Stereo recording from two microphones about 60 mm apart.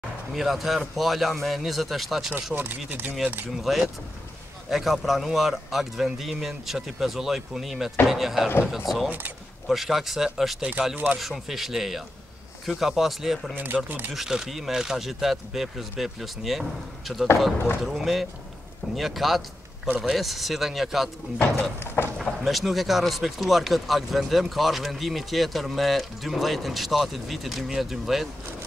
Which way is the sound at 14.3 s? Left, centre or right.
Centre.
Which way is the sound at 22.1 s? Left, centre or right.
Centre.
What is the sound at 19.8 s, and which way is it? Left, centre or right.
A man's voice, right.